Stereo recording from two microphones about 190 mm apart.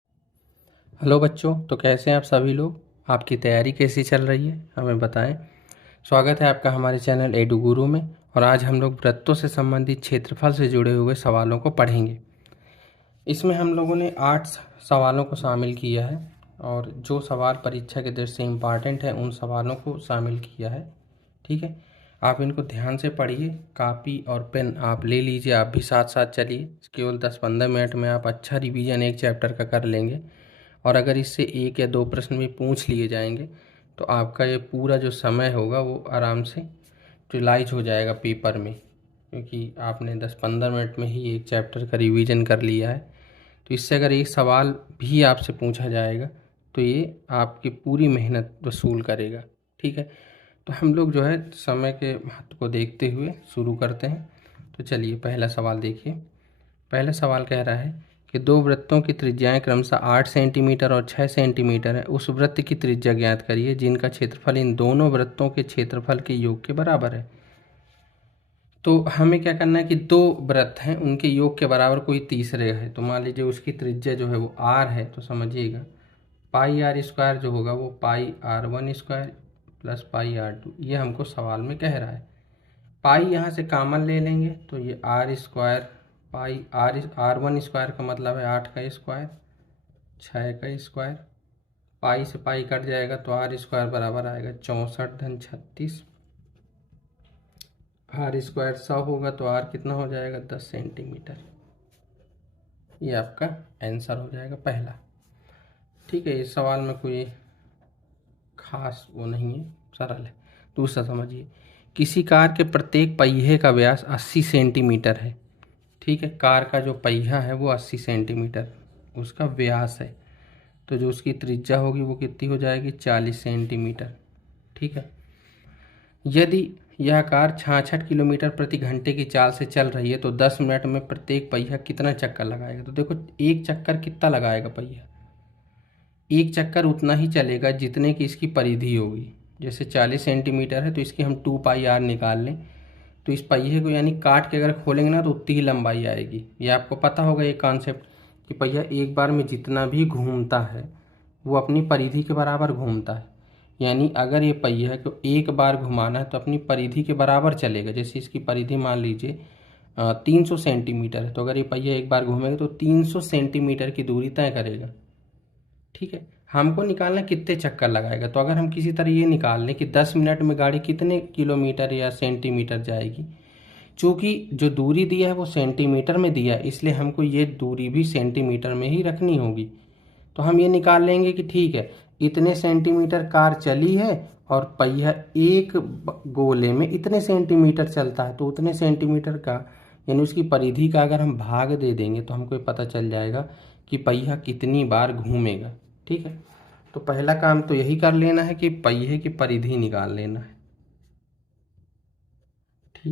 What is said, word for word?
Hello बच्चों, तो कैसे हैं आप सभी लोग। आपकी तैयारी कैसी चल रही है, हमें बताएं। स्वागत है आपका हमारे चैनल एडू गुरु में। और आज हम लोग वृत्तों से संबंधित क्षेत्रफल से जुड़े हुए सवालों को पढ़ेंगे। इसमें हम लोगों ने आठ सवालों को शामिल किया है और जो सवाल परीक्षा के दृष्टि से इम्पॉर्टेंट है उन सवालों को शामिल किया है। ठीक है, आप इनको ध्यान से पढ़िए। कापी और पेन आप ले लीजिए, आप भी साथ साथ चलिए। केवल दस पंद्रह मिनट में आप अच्छा रिवीजन एक चैप्टर का कर लेंगे और अगर इससे एक या दो प्रश्न भी पूछ लिए जाएंगे तो आपका ये पूरा जो समय होगा वो आराम से यूटिलाइज हो जाएगा पेपर में, क्योंकि आपने दस पंद्रह मिनट में ही एक चैप्टर का रिवीजन कर लिया है। तो इससे अगर एक सवाल भी आपसे पूछा जाएगा तो ये आपकी पूरी मेहनत वसूल करेगा। ठीक है, तो हम लोग जो है समय के महत्व को देखते हुए शुरू करते हैं। तो चलिए पहला सवाल देखिए। पहला सवाल कह रहा है कि दो वृत्तों की त्रिज्याएं क्रमशः आठ सेंटीमीटर और छः सेंटीमीटर है। उस वृत्त की त्रिज्या ज्ञात करिए जिनका क्षेत्रफल इन दोनों वृत्तों के क्षेत्रफल के योग के बराबर है। तो हमें क्या करना है कि दो वृत्त हैं, उनके योग के बराबर कोई तीसरे है। तो मान लीजिए उसकी त्रिज्या जो है वो आर है, तो समझिएगा पाई आर स्क्वायर जो होगा वो पाई are one square plus pi are to, ये हमको सवाल में कह रहा है। पाई यहाँ से कॉमन ले लेंगे तो ये are square pi are are one square का मतलब है आठ का स्क्वायर, छः का स्क्वायर, पाई से पाई कट जाएगा तो आर स्क्वायर बराबर आएगा चौंसठ धन छत्तीस। आर स्क्वायर सौ होगा तो आर कितना हो जाएगा दस सेंटीमीटर। ये आपका आंसर हो जाएगा पहला। ठीक है, इस सवाल में कोई खास वो नहीं है, सरल है। दूसरा समझिए, किसी कार के प्रत्येक पहिए का व्यास अस्सी सेंटीमीटर है। ठीक है, कार का जो पहिया है वो अस्सी सेंटीमीटर उसका व्यास है, तो जो उसकी त्रिज्या होगी वो कितनी हो जाएगी चालीस सेंटीमीटर। ठीक है, यदि यह कार छियासठ किलोमीटर प्रति घंटे की चाल से चल रही है तो दस मिनट में प्रत्येक पहिया कितना चक्कर लगाएगा। तो देखो एक चक्कर कितना लगाएगा पहिया, एक चक्कर उतना ही चलेगा जितने की इसकी परिधि होगी। जैसे चालीस सेंटीमीटर है तो इसकी हम टू पाई आर निकाल लें तो इस पहिए को यानी काट के अगर खोलेंगे ना तो उतनी ही लंबाई आएगी। ये आपको पता होगा ये कॉन्सेप्ट कि पहिया एक बार में जितना भी घूमता है वो अपनी परिधि के बराबर घूमता है। यानी अगर ये पहिया को एक बार घुमाना है तो अपनी परिधि के बराबर चलेगा। जैसे इसकी परिधि मान लीजिए तीन सौ सेंटीमीटर है, तो अगर ये पहिया एक बार घूमेगा तो तीन सौ सेंटीमीटर की दूरी तय करेगा। ठीक है, हमको निकालना कितने चक्कर लगाएगा। तो अगर हम किसी तरह ये निकाल लें कि दस मिनट में गाड़ी कितने किलोमीटर या सेंटीमीटर जाएगी, चूँकि जो दूरी दिया है वो सेंटीमीटर में दिया है इसलिए हमको ये दूरी भी सेंटीमीटर में ही रखनी होगी। तो हम ये निकाल लेंगे कि ठीक है इतने सेंटीमीटर कार चली है और पहिया एक गोले में इतने सेंटीमीटर चलता है, तो उतने सेंटीमीटर का यानी उसकी परिधि का अगर हम भाग दे देंगे तो हमको पता चल जाएगा कि पहिया कितनी बार घूमेगा। ठीक है, तो पहला काम तो यही कर लेना है कि पहिए की परिधि निकाल लेना है।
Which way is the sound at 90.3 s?
60° left (ahead or behind).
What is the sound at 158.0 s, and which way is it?
Speech, 35° left (ahead or behind).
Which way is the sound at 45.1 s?
50° left (ahead or behind).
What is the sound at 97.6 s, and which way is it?
Clicking, 60° left (ahead or behind).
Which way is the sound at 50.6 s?
55° left (ahead or behind).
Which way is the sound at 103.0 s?
55° left (ahead or behind).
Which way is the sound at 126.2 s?
50° left (ahead or behind).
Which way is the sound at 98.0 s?
60° left (ahead or behind).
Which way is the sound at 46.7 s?
50° left (ahead or behind).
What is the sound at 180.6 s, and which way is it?
A man's voice, 30° left (ahead or behind).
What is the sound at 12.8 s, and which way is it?
Speech, 30° left (ahead or behind).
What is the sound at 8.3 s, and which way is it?
Speech, 50° left (ahead or behind).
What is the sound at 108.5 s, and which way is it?
Speech, 55° left (ahead or behind).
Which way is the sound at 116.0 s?
50° left (ahead or behind).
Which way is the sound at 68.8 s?
50° left (ahead or behind).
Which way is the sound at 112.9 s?
60° left (ahead or behind).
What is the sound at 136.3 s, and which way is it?
Speech, 45° left (ahead or behind).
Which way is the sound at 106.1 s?
55° left (ahead or behind).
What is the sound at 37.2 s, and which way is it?
Speech, 45° left (ahead or behind).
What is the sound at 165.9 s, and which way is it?
Speech, 40° left (ahead or behind).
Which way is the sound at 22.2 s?
45° left (ahead or behind).